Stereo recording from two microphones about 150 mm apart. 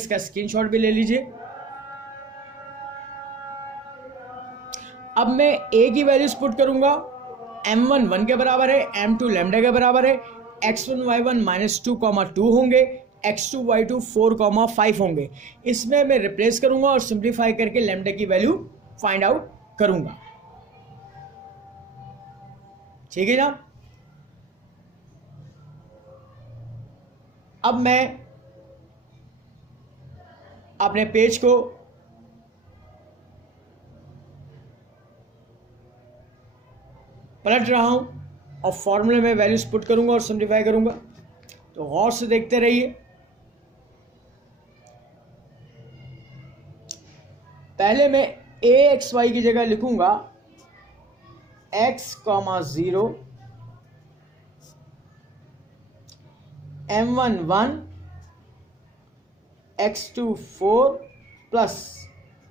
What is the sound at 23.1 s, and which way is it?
Speech, 55° right (ahead or behind).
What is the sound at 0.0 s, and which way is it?
Speech, 65° right (ahead or behind).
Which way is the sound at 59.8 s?
25° right (ahead or behind).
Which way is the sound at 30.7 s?
55° right (ahead or behind).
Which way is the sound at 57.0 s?
20° right (ahead or behind).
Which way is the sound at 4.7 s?
55° right (ahead or behind).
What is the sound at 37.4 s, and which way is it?
Speech, 50° right (ahead or behind).